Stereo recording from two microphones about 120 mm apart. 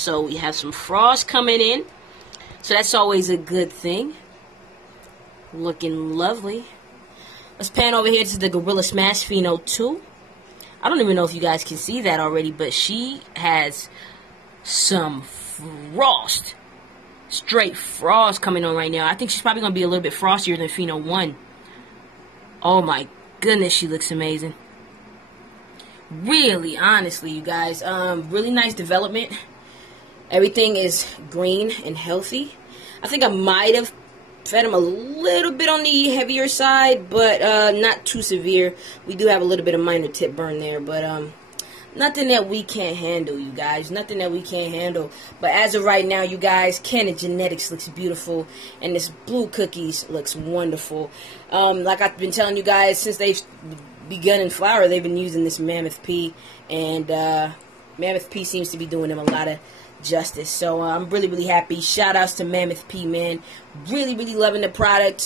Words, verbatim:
So we have some frost coming in. So that's always a good thing. Looking lovely. Let's pan over here to the Gorilla Smash Pheno two. I don't even know if you guys can see that already, but she has some frost. Straight frost coming on right now. I think she's probably going to be a little bit frostier than Pheno one. Oh my goodness, she looks amazing. Really, honestly, you guys. Um, really nice development. Everything is green and healthy. I think I might have fed him a little bit on the heavier side, but uh, not too severe. We do have a little bit of minor tip burn there, but um, nothing that we can't handle, you guys. Nothing that we can't handle. But as of right now, you guys, Canon Genetics looks beautiful, and this Blue Cookies looks wonderful. Um, like I've been telling you guys, since they've begun in flower, they've been using this Mammoth P, and uh, Mammoth P seems to be doing them a lot of justice. So uh, I'm really, really happy. Shout outs to Mammoth P, man. Really, really loving the product.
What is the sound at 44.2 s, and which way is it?
Speech, 25° right (ahead or behind).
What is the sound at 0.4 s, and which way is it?
Speech, 45° right (ahead or behind).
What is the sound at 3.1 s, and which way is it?
Speech, 15° right (ahead or behind).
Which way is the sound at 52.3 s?
30° right (ahead or behind).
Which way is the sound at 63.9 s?
20° right (ahead or behind).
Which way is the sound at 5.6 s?
15° right (ahead or behind).